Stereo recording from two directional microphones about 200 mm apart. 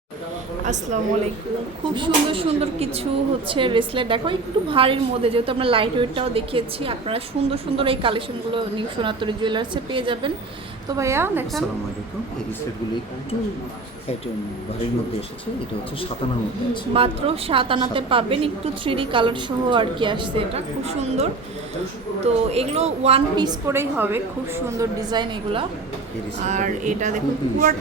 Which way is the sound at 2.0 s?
25° right (ahead or behind).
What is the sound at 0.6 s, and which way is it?
A woman's voice, 35° right (ahead or behind).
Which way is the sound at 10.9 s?
15° right (ahead or behind).